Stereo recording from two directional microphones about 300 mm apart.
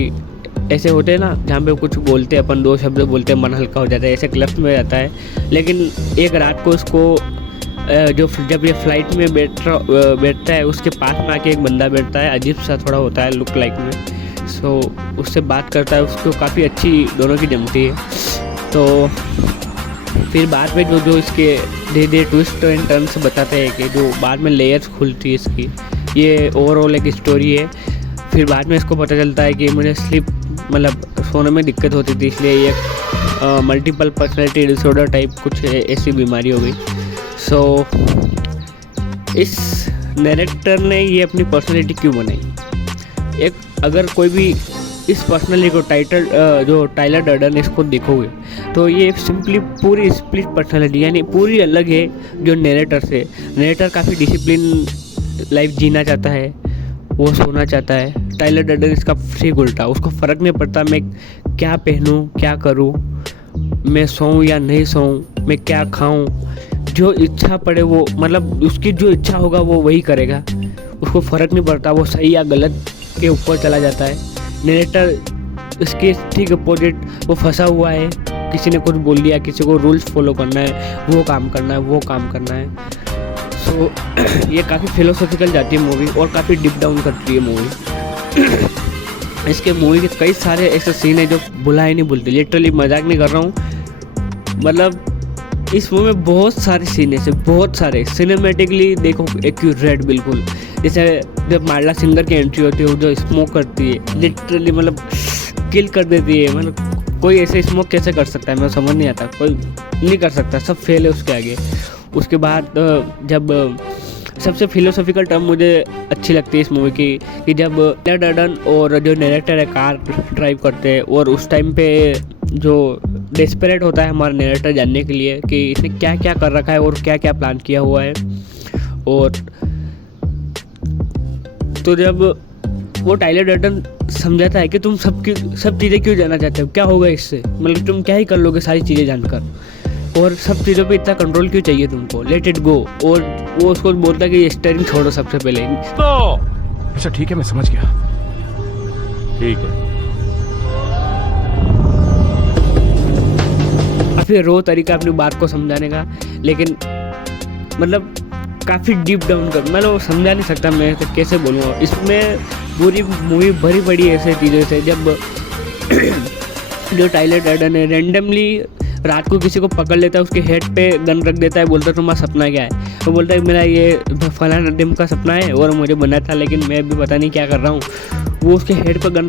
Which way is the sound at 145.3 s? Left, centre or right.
Centre.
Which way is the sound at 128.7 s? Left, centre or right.
Left.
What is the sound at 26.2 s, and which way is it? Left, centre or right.
Speech, left.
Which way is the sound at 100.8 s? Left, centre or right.
Left.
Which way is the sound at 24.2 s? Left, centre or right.
Left.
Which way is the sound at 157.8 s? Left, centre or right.
Left.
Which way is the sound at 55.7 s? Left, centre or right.
Left.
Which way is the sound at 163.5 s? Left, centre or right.
Left.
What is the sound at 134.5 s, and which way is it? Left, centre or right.
Speech, left.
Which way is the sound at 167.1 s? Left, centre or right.
Left.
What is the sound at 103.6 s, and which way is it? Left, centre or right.
A man's voice, left.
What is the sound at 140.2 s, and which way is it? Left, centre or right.
Speech, left.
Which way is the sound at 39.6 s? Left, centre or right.
Left.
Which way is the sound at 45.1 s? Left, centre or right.
Left.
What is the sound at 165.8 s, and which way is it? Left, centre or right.
Speech, left.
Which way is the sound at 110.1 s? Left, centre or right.
Left.